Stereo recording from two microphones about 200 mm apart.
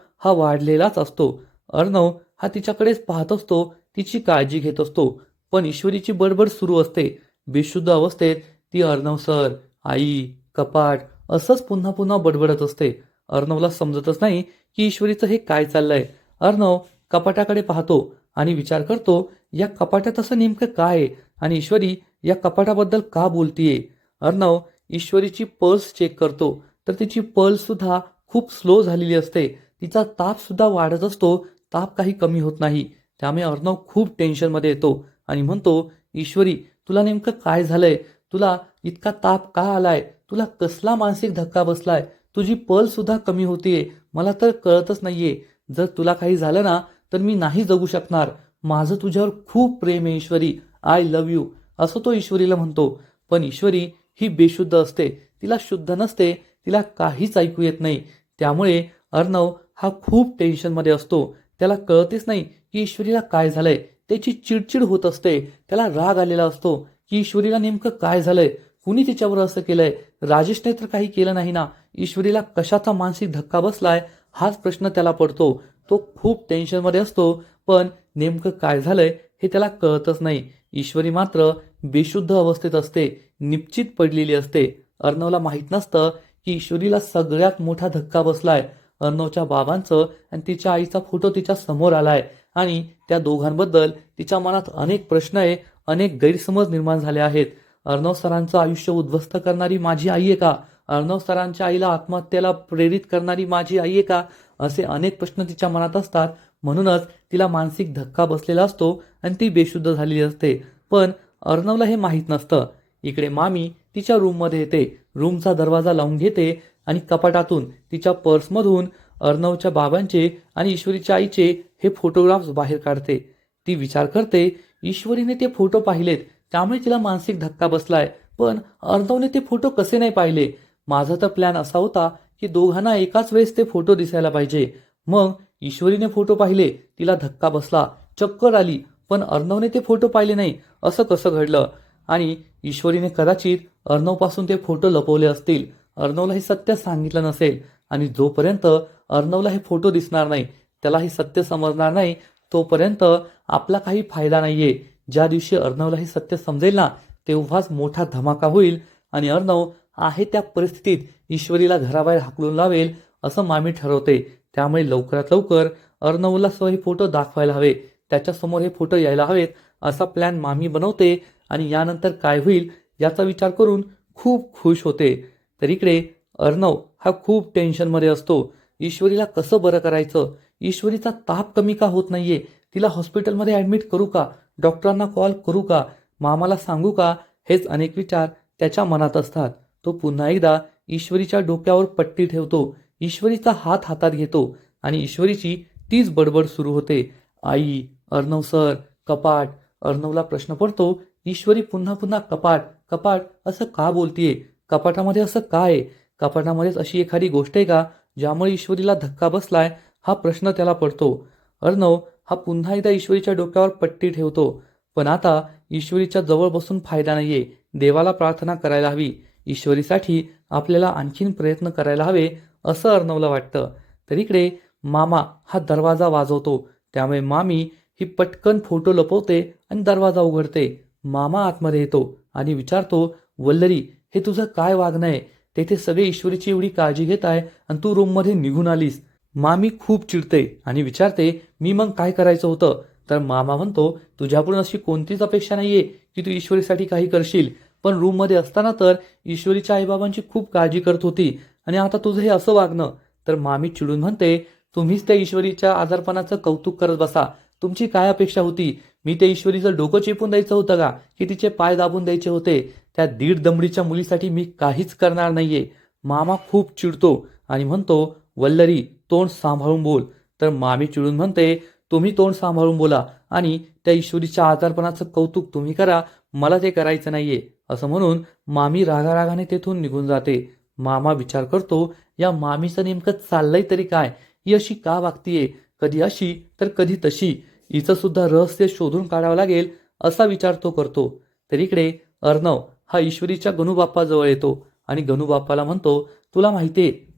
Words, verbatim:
हा वाढलेलाच असतो. अर्णव हा तिच्याकडेच पाहत असतो, तिची काळजी घेत असतो, पण ईश्वरीची बडबड सुरू असते. बेशुद्ध अवस्थेत ती अर्णव सर, आई, कपाट असंच पुन्हा पुन्हा बडबडत असते. अर्णवला समजतच नाही की ईश्वरीचं हे काय चाललंय. अर्णव कपाटाकडे पाहतो आणि विचार करतो, या कपाटात असं नेमकं काय आहे आणि ईश्वरी या कपाटाबद्दल का बोलतीये. अर्णव ईश्वरीची पल्स चेक करतो तर तिची पल्स सुद्धा खूप स्लो झालेली असते. तिचा ताप सुद्धा वाढत असतो, ताप काही कमी होत नाही. त्यामुळे अर्णव खूप टेन्शनमध्ये येतो आणि म्हणतो, ईश्वरी तुला नेमकं काय झालंय, तुला इतका ताप का आलाय, तुला कसला मानसिक धक्का बसलाय, तुझी पल्स सुद्धा कमी होतीये, मला तर कळतच नाहीये. जर तुला काही झालं ना तर मी नाही जगू शकणार. माझं तुझ्यावर खूप प्रेम आहे ईश्वरी, आय लव्ह यू असं तो ईश्वरीला म्हणतो. पण ईश्वरी ही बेशुद्ध असते, तिला शुद्ध नसते, तिला काहीच ऐकू येत नाही. त्यामुळे अर्णव हा खूप टेन्शनमध्ये असतो. त्याला कळतेच नाही की ईश्वरीला काय झालंय. त्याची चिडचिड होत असते, त्याला राग आलेला असतो की ईश्वरीला नेमकं काय झालंय, कुणी तिच्यावर असं केलंय, राजेशने तर काही केलं नाही ना, ईश्वरीला कशाचा मानसिक धक्का बसलाय हाच प्रश्न त्याला पडतो. तो खूप टेन्शनमध्ये असतो, पण नेमकं काय झालंय हे त्याला कळतच नाही. ईश्वरी मात्र बेशुद्ध अवस्थेत असते, निश्चित पडलेली असते. अर्णवला माहीत नसतं की ईश्वरीला सगळ्यात मोठा धक्का बसलाय. अर्णवच्या बाबांचं आणि तिच्या आईचा फोटो तिच्या समोर आलाय आणि त्या दोघांबद्दल तिच्या मनात अनेक प्रश्न आहे, अनेक गैरसमज निर्माण झाले आहेत. अर्णव सरांचं आयुष्य उद्ध्वस्त करणारी माझी आई आहे का, अर्णव सरांच्या आईला आत्महत्येला प्रेरित करणारी माझी आई आहे का, असे अनेक प्रश्न तिच्या मनात असतात. म्हणूनच तिला मानसिक धक्का बसलेला असतो आणि ती बेशुद्ध झालेली असते. पण अर्णवला हे माहीत नसतं. इकडे मामी तिच्या रूममध्ये येते, रूमचा दरवाजा लावून घेते आणि कपाटातून तिच्या पर्समधून अर्णवच्या बाबांचे आणि ईश्वरीच्या आईचे हे फोटोग्राफ्स बाहेर काढते. ती विचार करते, ईश्वरीने ते फोटो पाहिलेत त्यामुळे तिला मानसिक धक्का बसलाय, पण अर्णवने ते फोटो कसे नाही पाहिले. माझा तर प्लॅन असा होता की दोघांना एकाच वेळेस ते फोटो दिसायला पाहिजे. मग ईश्वरीने फोटो पाहिले, तिला धक्का बसला, चक्कर आली, पण अर्णवने ते फोटो पाहिले नाही. असं कसं घडलं. आणि ईश्वरीने कदाचित अर्णवपासून ते फोटो लपवले असतील. अर्णवला हे सत्य सांगितलं नसेल आणि जोपर्यंत अर्णवला हे फोटो दिसणार नाही, त्याला हे सत्य समजणार नाही, तोपर्यंत आपला काही फायदा नाहीये. ज्या दिवशी अर्णवला हे सत्य समजेल ना, तेव्हाच मोठा धमाका होईल आणि अर्णव आहे त्या परिस्थितीत ईश्वरीला घराबाहेर हाकलून लावेल असं मामी ठरवते. त्यामुळे लवकरात लवकर अर्णवला सह हे फोटो दाखवायला हवे, त्याच्यासमोर हे फोटो यायला हवेत असा प्लॅन मामी बनवते. आणि यानंतर काय होईल याचा विचार करून खूप खुश होते. तर इकडे अर्णव हा खूप टेन्शनमध्ये असतो. ईश्वरीला कसं बरं करायचं, ईश्वरीचा ताप कमी का होत नाहीये, तिला हॉस्पिटलमध्ये ॲडमिट करू का, डॉक्टरांना कॉल करू का, मामाला सांगू का, हेच अनेक विचार त्याच्या मनात असतात. तो पुन्हा एकदा ईश्वरीच्या डोक्यावर पट्टी ठेवतो, ईश्वरीचा हात हातात घेतो आणि ईश्वरीची तीच बडबड सुरू होते. आई, अर्णव सर, कपाट. अर्णवला प्रश्न पडतो, ईश्वरी पुन्हा पुन्हा कपाट कपाट असं का बोलतीये, कपाटामध्ये असं काय आहे, कपाटामध्येच अशी एखादी गोष्ट आहे का ज्यामुळे ईश्वरीला धक्का बसलाय, हा प्रश्न त्याला पडतो. अर्णव हा पुन्हा एकदा ईश्वरीच्या डोक्यावर पट्टी ठेवतो, पण आता ईश्वरीच्या जवळ बसून फायदा नाहीये, देवाला प्रार्थना करायला हवी, ईश्वरीसाठी आपल्याला आणखीन प्रयत्न करायला हवे असं अर्णवला वाटतं. तर इकडे मामा हा दरवाजा वाजवतो, त्यामुळे मामी ही पटकन फोटो लपवते आणि दरवाजा उघडते. मामा आतमध्ये येतो आणि विचारतो, वल्लरी हे तुझं काय वागणं आहे, तेथे सगळे ईश्वरीची एवढी काळजी घेत आहे आणि तू रूममध्ये निघून आलीस. मामी खूप चिडते आणि विचारते, मी मग काय करायचं होतं. तर मामा म्हणतो, तुझ्याकडून अशी कोणतीच अपेक्षा नाहीये की तू ईश्वरीसाठी काही करशील, पण रूममध्ये असताना तर ईश्वरीच्या आईबाबांची खूप काळजी करत होती आणि आता तुझं हे असं वागणं. तर मामी चिडून म्हणते, तुम्हीच त्या ईश्वरीच्या आजारपणाचं कौतुक करत बसा, तुमची काय अपेक्षा होती, मी त्या ईश्वरीचं डोकं चेपून द्यायचं होतं का की तिचे पाय दाबून द्यायचे होते. त्या दीड दमडीच्या मुलीसाठी मी काहीच करणार नाहीये. मामा खूप चिडतो आणि म्हणतो, वल्लरी तोंड सांभाळून बोल. तर मामी चिडून म्हणते, तुम्ही तोंड सांभाळून बोला आणि त्या ईश्वरीच्या आजारपणाचं कौतुक तुम्ही करा, मला ते करायचं नाहीये असं म्हणून मामी रागारागाने तेथून निघून जाते. मामा विचार करतो, या मामीचं नेमकं चाललंय तरी काय, ही अशी का वागतीये, कधी अशी तर कधी तशी, हिचं सुद्धा रहस्य शोधून काढावं लागेल असा विचार तो करतो. तर इकडे अर्णव हा ईश्वरीच्या गणूबाप्पाजवळ येतो आणि गणूबाप्पाला म्हणतो, तुला माहितीये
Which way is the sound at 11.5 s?
35° left (ahead or behind).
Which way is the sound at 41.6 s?
Centre (ahead or behind).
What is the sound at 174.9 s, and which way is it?
Speech, 5° left (ahead or behind).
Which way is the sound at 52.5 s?
Centre (ahead or behind).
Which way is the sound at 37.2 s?
5° left (ahead or behind).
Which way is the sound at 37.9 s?
25° left (ahead or behind).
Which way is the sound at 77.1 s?
10° left (ahead or behind).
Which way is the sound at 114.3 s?
15° left (ahead or behind).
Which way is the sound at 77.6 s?
30° left (ahead or behind).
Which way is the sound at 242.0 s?
20° left (ahead or behind).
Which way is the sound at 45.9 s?
30° left (ahead or behind).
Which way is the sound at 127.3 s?
5° left (ahead or behind).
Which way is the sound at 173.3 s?
30° left (ahead or behind).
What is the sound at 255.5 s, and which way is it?
Speech, 25° left (ahead or behind).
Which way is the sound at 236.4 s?
25° left (ahead or behind).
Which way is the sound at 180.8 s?
30° left (ahead or behind).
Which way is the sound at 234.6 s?
25° left (ahead or behind).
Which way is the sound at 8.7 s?
25° left (ahead or behind).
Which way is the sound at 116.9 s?
30° left (ahead or behind).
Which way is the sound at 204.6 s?
25° left (ahead or behind).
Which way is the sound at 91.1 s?
30° left (ahead or behind).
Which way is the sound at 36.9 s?
25° left (ahead or behind).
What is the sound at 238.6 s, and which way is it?
Speech, centre (ahead or behind).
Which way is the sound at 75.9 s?
35° left (ahead or behind).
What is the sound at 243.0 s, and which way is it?
Speech, 25° left (ahead or behind).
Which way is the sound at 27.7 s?
30° left (ahead or behind).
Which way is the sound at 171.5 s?
30° left (ahead or behind).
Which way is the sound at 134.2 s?
30° left (ahead or behind).